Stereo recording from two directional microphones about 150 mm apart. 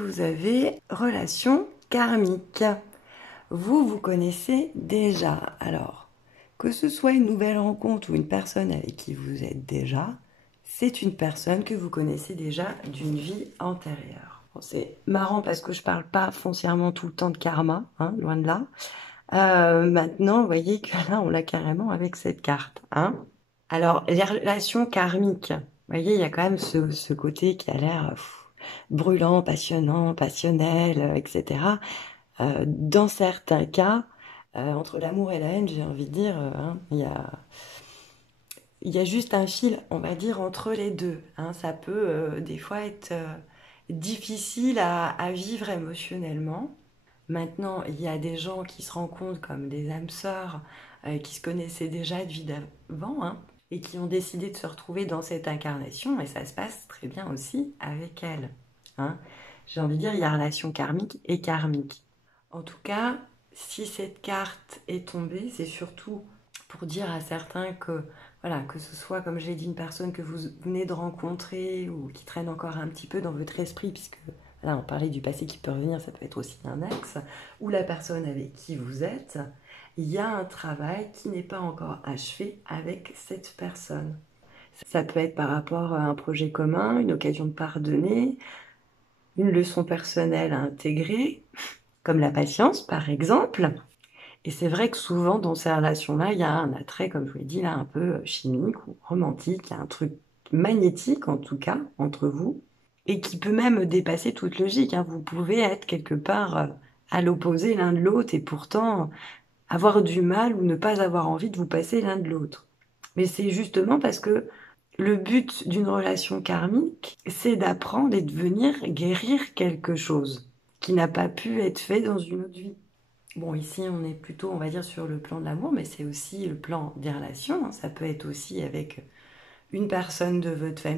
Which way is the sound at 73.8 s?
40° left (ahead or behind).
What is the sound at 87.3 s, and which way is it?
Speech, 15° right (ahead or behind).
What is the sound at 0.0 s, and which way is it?
Speech, 20° left (ahead or behind).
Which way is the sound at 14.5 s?
25° left (ahead or behind).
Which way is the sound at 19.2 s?
30° left (ahead or behind).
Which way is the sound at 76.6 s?
15° right (ahead or behind).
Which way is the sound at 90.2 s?
Centre (ahead or behind).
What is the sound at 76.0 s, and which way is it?
Speech, 20° left (ahead or behind).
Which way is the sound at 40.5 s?
Centre (ahead or behind).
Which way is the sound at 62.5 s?
Centre (ahead or behind).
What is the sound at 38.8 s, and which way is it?
Speech, 40° left (ahead or behind).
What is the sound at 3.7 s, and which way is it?
Speech, 45° left (ahead or behind).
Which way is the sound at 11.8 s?
25° left (ahead or behind).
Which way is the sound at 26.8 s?
45° left (ahead or behind).